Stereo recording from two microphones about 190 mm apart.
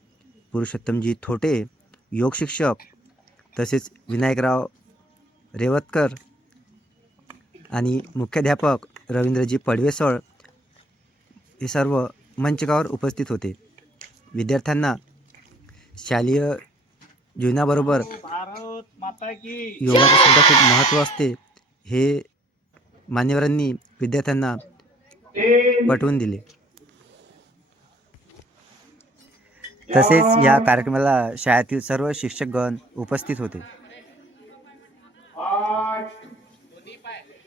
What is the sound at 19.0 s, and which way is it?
Speech, 45° left (ahead or behind).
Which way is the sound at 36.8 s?
65° left (ahead or behind).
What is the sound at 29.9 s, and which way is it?
Speech, 5° right (ahead or behind).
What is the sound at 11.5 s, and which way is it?
Speech, 5° left (ahead or behind).